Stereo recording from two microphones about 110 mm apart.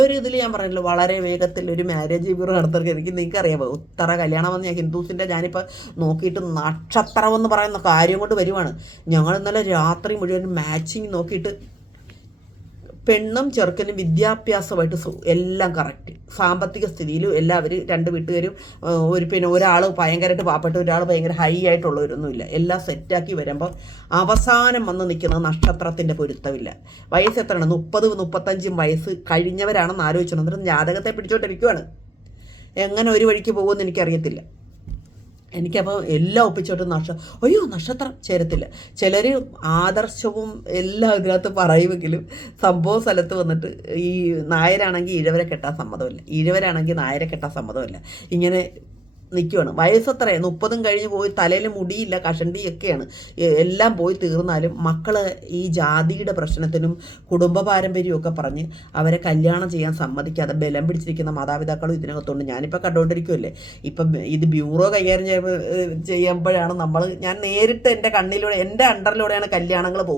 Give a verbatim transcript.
ഒരു ഇതിൽ ഞാൻ പറഞ്ഞില്ല, വളരെ വേഗത്തിൽ ഒരു മാരേജ് ബ്യൂറോ നടത്തുക. എനിക്ക് നിങ്ങൾക്ക് അറിയാമോ ഉത്തര കല്യാണം വന്ന് ഞാൻ ഹിന്ദുസിൻ്റെ ഞാനിപ്പോൾ നോക്കിയിട്ട് നക്ഷത്രം എന്ന് പറയുന്ന കാര്യം കൊണ്ട് വരുവാണ്. ഞങ്ങൾ ഇന്നലെ രാത്രി മുഴുവൻ മാച്ചിങ് നോക്കിയിട്ട് പെണ്ണും ചെറുക്കനും വിദ്യാഭ്യാസമായിട്ട് എല്ലാം കറക്റ്റ്, സാമ്പത്തിക സ്ഥിതിയിലും എല്ലാവരും രണ്ട് വീട്ടുകാരും ഒരു പിന്നെ ഒരാൾ ഭയങ്കരമായിട്ട് പാവപ്പെട്ട് ഒരാൾ ഭയങ്കര ഹൈ ആയിട്ടുള്ളവരൊന്നുമില്ല, എല്ലാം സെറ്റാക്കി വരുമ്പോൾ അവസാനം വന്ന് നിൽക്കുന്നത് നക്ഷത്രത്തിൻ്റെ പൊരുത്തമില്ല. വയസ്സ് എത്രയാണ്? മുപ്പത് മുപ്പത്തഞ്ചും വയസ്സ് കഴിഞ്ഞവരാണെന്ന് ആലോചിച്ചത്. എന്നിട്ട് ജാതകത്തെ പിടിച്ചോണ്ടിരിക്കുവാണ്. എങ്ങനെ ഒരു വഴിക്ക് പോകുമെന്ന് എനിക്കറിയത്തില്ല. എനിക്കപ്പോൾ എല്ലാം ഒപ്പിച്ചോട്ട് നക്ഷ അയ്യോ നക്ഷത്രം ചേരത്തില്ല. ചിലർ ആദർശവും എല്ലാം ഇതിനകത്ത് പറയുമെങ്കിലും സംഭവ സ്ഥലത്ത് വന്നിട്ട് ഈ നായരാണെങ്കിൽ ഇഴവരെ കെട്ടാൻ സമ്മതമില്ല, ഇഴവരാണെങ്കിൽ നായരെ കെട്ടാൻ സമ്മതമില്ല. ഇങ്ങനെ നിൽക്കുവാണ്. വയസ്സത്രേ മുപ്പതും കഴിഞ്ഞ് പോയി, തലയിൽ മുടിയില്ല, കഷണ്ടിയൊക്കെയാണ്, എല്ലാം പോയി തീർന്നാലും മക്കൾ ഈ ജാതിയുടെ പ്രശ്നത്തിനും കുടുംബ പാരമ്പര്യമൊക്കെ പറഞ്ഞ് അവരെ കല്യാണം ചെയ്യാൻ സമ്മതിക്കാതെ ബലം പിടിച്ചിരിക്കുന്ന മാതാപിതാക്കളും ഇതിനകത്തുണ്ട്. ഞാനിപ്പോൾ കണ്ടുകൊണ്ടിരിക്കുമല്ലേ. ഇപ്പം ഇത് ബ്യൂറോ കൈകാര്യം ചെയ്യുമ്പോഴാണ് നമ്മൾ ഞാൻ നേരിട്ട് എൻ്റെ കണ്ണിലൂടെ എൻ്റെ അണ്ടറിലൂടെയാണ് കല്യാണങ്ങൾ പോകുന്നത്.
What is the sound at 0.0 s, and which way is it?
Speech, 35° left (ahead or behind).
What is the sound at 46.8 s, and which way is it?
Speech, 35° left (ahead or behind).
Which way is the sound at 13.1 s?
35° left (ahead or behind).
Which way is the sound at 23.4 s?
35° left (ahead or behind).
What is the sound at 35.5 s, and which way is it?
Speech, 35° left (ahead or behind).